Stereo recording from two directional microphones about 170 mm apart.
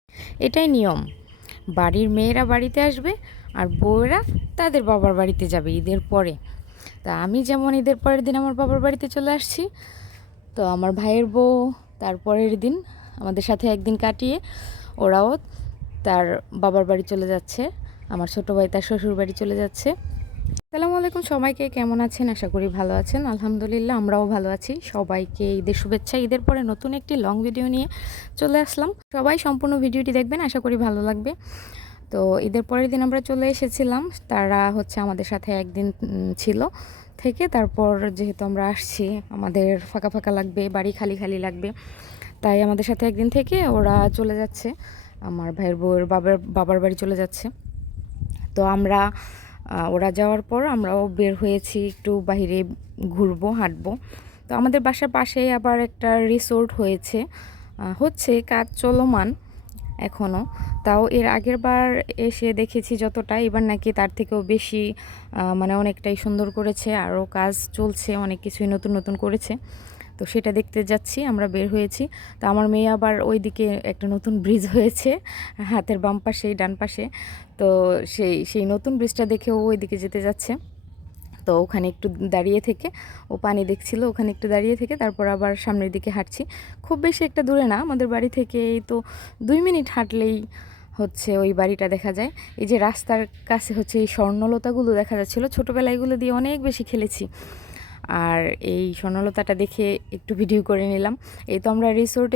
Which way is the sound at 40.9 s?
25° left (ahead or behind).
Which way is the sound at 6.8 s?
30° left (ahead or behind).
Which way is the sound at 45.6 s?
45° left (ahead or behind).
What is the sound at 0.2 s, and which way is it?
A woman's voice, 45° left (ahead or behind).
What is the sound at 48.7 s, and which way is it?
Speech, 10° left (ahead or behind).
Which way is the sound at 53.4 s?
30° left (ahead or behind).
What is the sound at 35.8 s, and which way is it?
Speech, 25° left (ahead or behind).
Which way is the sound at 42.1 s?
35° left (ahead or behind).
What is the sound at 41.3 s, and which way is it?
Speech, 10° left (ahead or behind).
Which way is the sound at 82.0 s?
30° left (ahead or behind).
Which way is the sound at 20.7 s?
30° left (ahead or behind).